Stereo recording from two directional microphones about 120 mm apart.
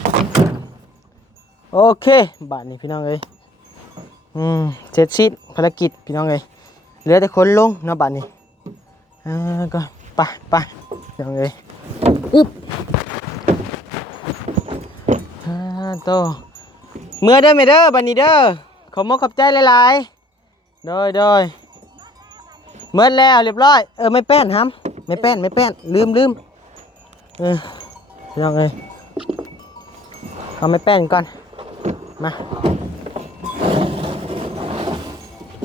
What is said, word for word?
โอเคบาทนี้พี่น้องเอ้ยอืมเสร็จสิ้นภารกิจพี่น้องเอ้ยเหลือแต่คนลงเนาะบาทนี้อ่าก็ไปไปพี่น้องเอ้ยอึ๊บอ่าโตเมื่อเด้อแม่เด้อบาทนี้เด้อขอมกขอบใจหลายๆโดยโดยเมื่อแล้วเรียบร้อยเออไม่แป้นครับไม่แป้นไม่แป้นลืมลืมเออพี่น้องเอ้ยเอาไม่แป้นก่อนมา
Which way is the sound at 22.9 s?
35° left (ahead or behind).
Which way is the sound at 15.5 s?
35° left (ahead or behind).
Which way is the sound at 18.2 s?
45° left (ahead or behind).